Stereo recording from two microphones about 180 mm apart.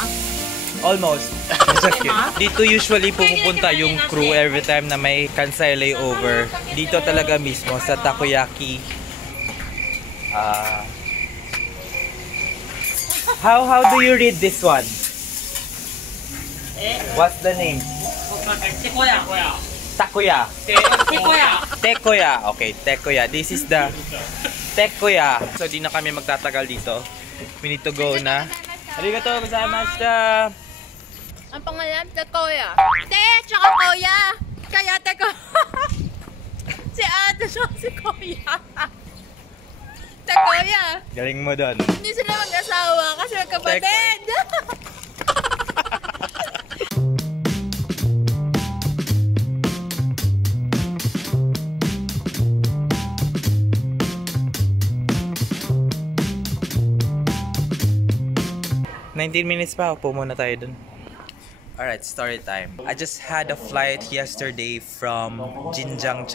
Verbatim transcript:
Almost. Dito usually pumupunta yung crew every time na may Kansai layover. Dito talaga mismo sa Takoyaki. Uh, how how do you read this one? What's the name? Tekoya. Takoya. Tekoya. Tekoya. Okay, Tekoya. This is the Tekoya. So di na kami magtatagal dito. We need to go na. Arigatou gozaimashita. Ang pangalan, Tekoya. Te, tsaka Koya. Kaya Teko. Si ate siya, si Koya. Tekoya. Galing mo doon. Hindi sila mag-asawa kasi magkapatid. nineteen minutes pa, upo muna tayo dun. Alright, story time. I just had a flight yesterday from Jinjiang,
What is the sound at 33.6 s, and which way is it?
Speech, centre (ahead or behind).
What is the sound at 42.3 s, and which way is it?
A woman's voice, centre (ahead or behind).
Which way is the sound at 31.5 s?
30° right (ahead or behind).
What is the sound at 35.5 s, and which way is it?
A woman's voice, 15° right (ahead or behind).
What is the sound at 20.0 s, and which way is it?
Speech, 5° right (ahead or behind).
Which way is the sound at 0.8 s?
10° left (ahead or behind).